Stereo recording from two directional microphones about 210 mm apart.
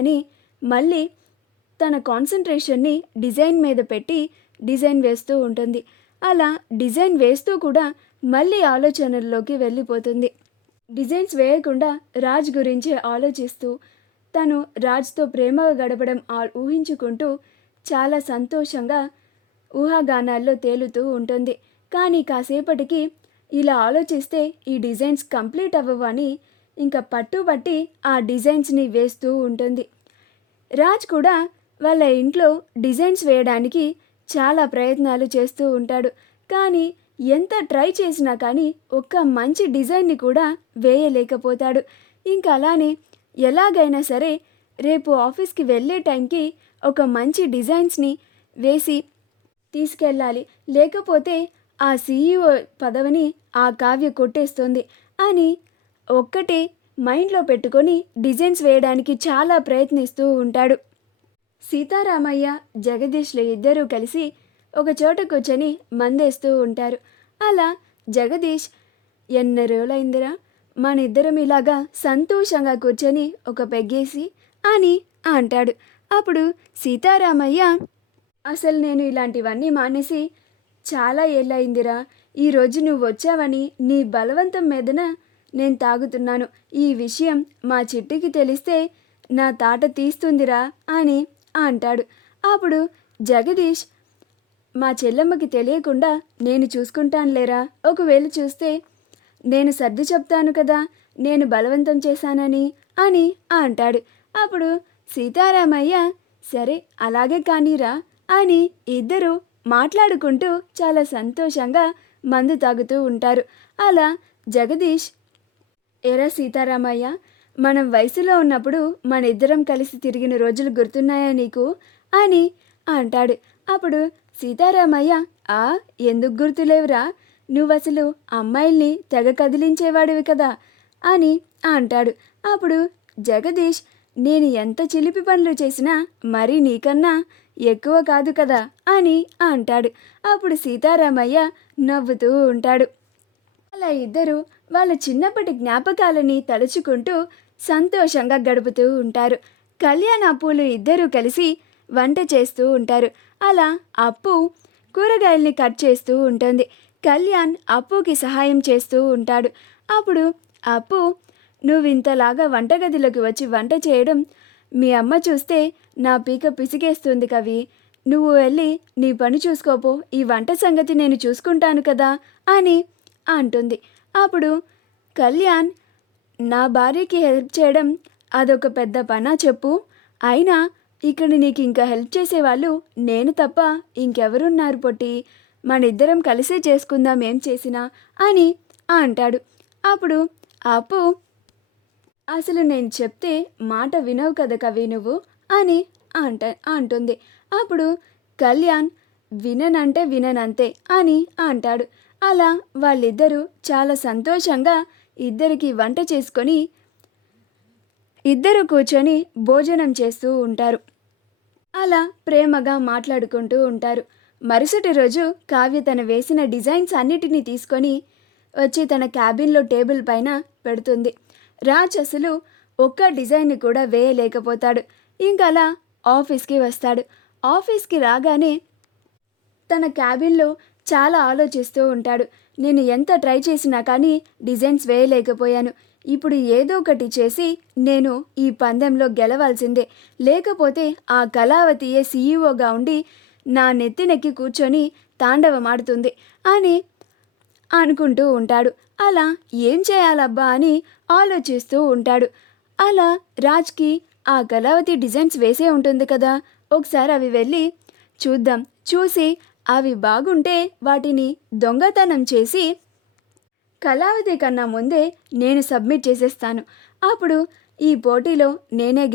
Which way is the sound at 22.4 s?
45° left (ahead or behind).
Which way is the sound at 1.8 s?
45° left (ahead or behind).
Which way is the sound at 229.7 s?
45° left (ahead or behind).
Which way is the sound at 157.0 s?
55° left (ahead or behind).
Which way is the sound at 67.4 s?
50° left (ahead or behind).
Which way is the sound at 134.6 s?
45° left (ahead or behind).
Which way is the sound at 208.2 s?
50° left (ahead or behind).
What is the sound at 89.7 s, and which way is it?
A woman's voice, 50° left (ahead or behind).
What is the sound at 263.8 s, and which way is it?
A woman's voice, 45° left (ahead or behind).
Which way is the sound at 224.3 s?
50° left (ahead or behind).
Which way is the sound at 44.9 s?
45° left (ahead or behind).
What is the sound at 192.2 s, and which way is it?
A woman's voice, 45° left (ahead or behind).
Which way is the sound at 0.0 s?
50° left (ahead or behind).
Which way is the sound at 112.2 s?
45° left (ahead or behind).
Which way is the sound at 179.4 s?
50° left (ahead or behind).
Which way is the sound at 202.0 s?
50° left (ahead or behind).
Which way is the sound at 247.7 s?
50° left (ahead or behind).